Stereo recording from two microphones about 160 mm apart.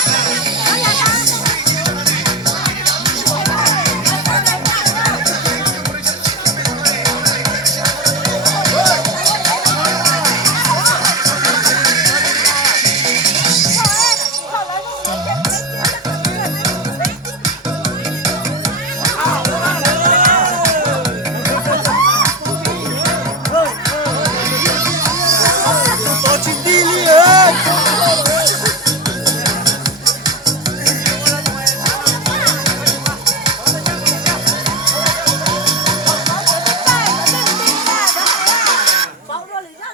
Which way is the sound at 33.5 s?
25° right (ahead or behind).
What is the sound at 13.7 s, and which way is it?
Music, centre (ahead or behind).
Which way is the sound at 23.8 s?
20° right (ahead or behind).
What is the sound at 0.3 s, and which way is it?
Music, 25° right (ahead or behind).